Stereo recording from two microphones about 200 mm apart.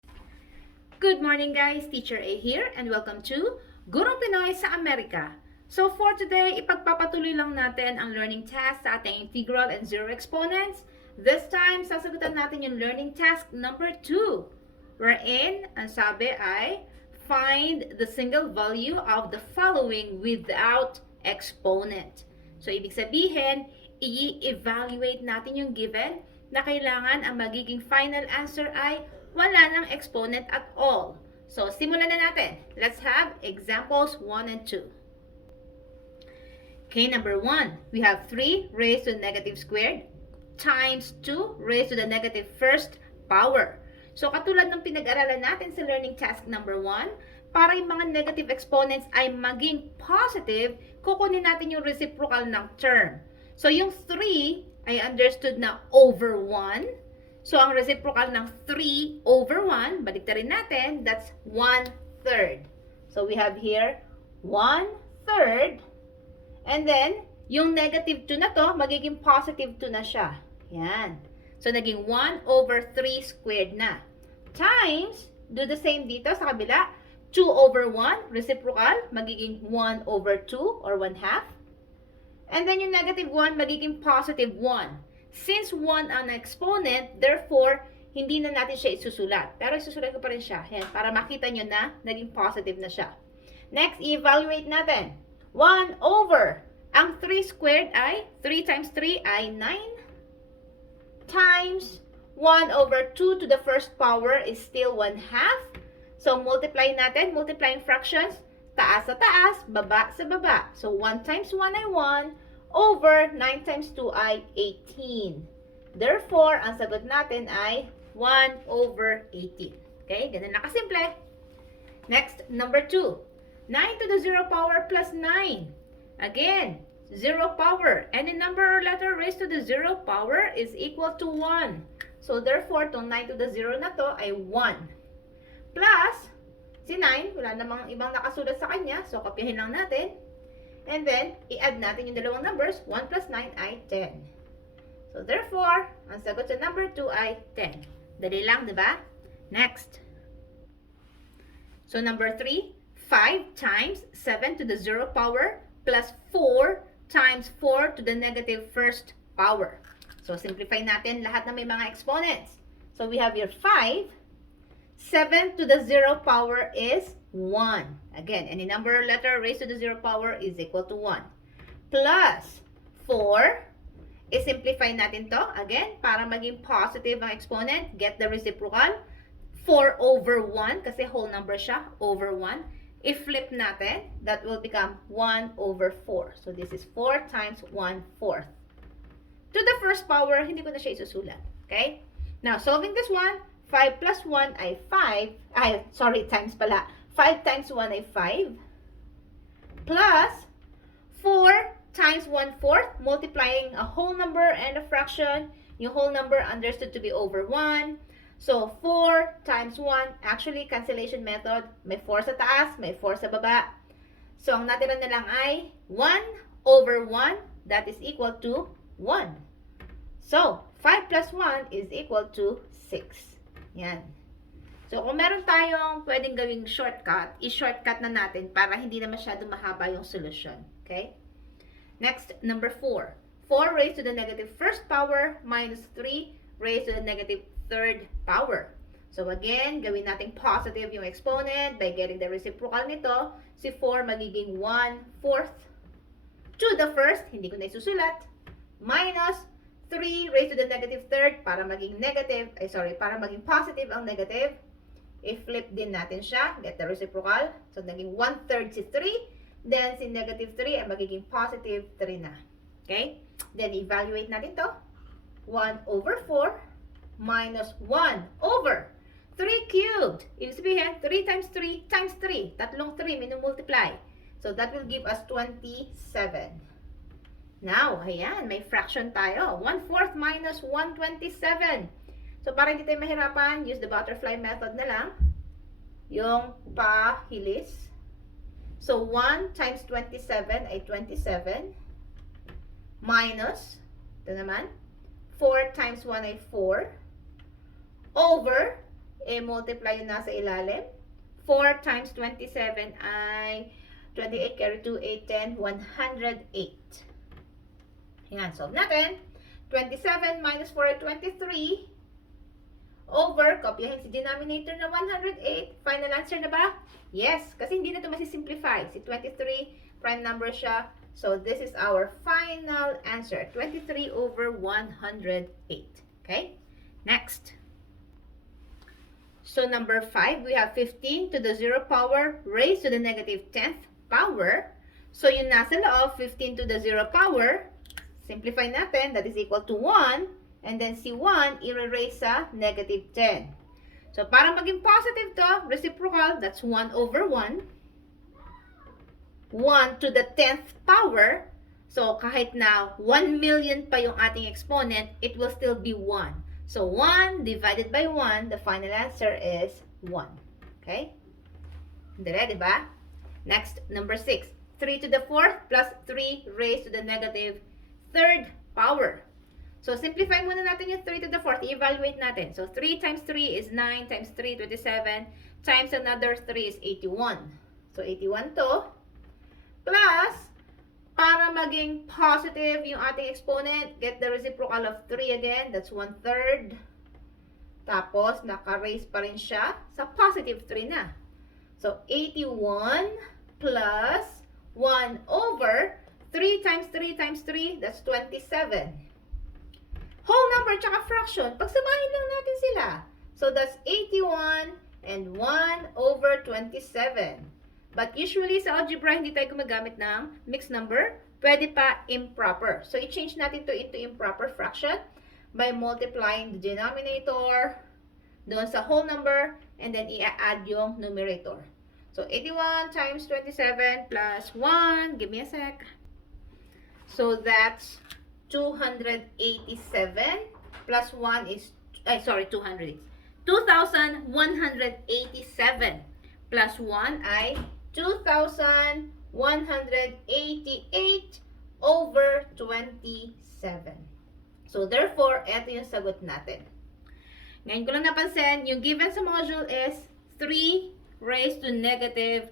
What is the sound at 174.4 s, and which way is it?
A woman's voice, 45° left (ahead or behind).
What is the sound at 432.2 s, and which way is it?
A woman's voice, 50° left (ahead or behind).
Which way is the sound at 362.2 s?
45° left (ahead or behind).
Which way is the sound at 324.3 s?
55° left (ahead or behind).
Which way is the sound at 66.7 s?
30° left (ahead or behind).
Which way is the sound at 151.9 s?
50° left (ahead or behind).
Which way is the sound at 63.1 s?
35° left (ahead or behind).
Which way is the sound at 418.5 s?
45° left (ahead or behind).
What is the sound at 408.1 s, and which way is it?
A woman's voice, 45° left (ahead or behind).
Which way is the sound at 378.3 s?
40° left (ahead or behind).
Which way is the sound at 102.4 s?
35° left (ahead or behind).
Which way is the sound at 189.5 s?
40° left (ahead or behind).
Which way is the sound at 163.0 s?
30° left (ahead or behind).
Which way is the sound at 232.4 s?
50° left (ahead or behind).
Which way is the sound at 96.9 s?
40° left (ahead or behind).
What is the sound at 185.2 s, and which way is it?
A woman's voice, 35° left (ahead or behind).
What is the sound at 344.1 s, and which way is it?
A woman's voice, 45° left (ahead or behind).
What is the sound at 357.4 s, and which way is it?
A woman's voice, 45° left (ahead or behind).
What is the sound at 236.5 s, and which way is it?
A woman's voice, 50° left (ahead or behind).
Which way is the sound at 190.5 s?
45° left (ahead or behind).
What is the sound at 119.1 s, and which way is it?
A woman's voice, 50° left (ahead or behind).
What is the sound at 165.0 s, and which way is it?
A woman's voice, 40° left (ahead or behind).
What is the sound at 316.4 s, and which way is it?
A woman's voice, 50° left (ahead or behind).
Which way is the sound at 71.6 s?
45° left (ahead or behind).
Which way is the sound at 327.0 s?
55° left (ahead or behind).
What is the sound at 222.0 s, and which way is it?
Speech, 30° left (ahead or behind).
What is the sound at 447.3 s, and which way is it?
A woman's voice, 55° left (ahead or behind).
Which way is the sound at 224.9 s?
40° left (ahead or behind).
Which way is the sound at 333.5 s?
45° left (ahead or behind).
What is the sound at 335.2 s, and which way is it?
A woman's voice, 45° left (ahead or behind).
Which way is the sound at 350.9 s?
45° left (ahead or behind).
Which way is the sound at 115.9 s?
30° left (ahead or behind).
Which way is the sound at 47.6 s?
50° left (ahead or behind).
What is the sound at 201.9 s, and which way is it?
Speech, 45° left (ahead or behind).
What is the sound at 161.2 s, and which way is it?
A woman's voice, 45° left (ahead or behind).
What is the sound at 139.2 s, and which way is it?
A woman's voice, 50° left (ahead or behind).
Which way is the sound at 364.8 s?
50° left (ahead or behind).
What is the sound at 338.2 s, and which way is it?
A woman's voice, 40° left (ahead or behind).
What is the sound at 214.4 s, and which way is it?
A woman's voice, 45° left (ahead or behind).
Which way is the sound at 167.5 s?
35° left (ahead or behind).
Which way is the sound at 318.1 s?
50° left (ahead or behind).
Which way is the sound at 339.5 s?
30° left (ahead or behind).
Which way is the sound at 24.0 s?
50° left (ahead or behind).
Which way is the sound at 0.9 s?
50° left (ahead or behind).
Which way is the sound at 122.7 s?
50° left (ahead or behind).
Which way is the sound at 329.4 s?
45° left (ahead or behind).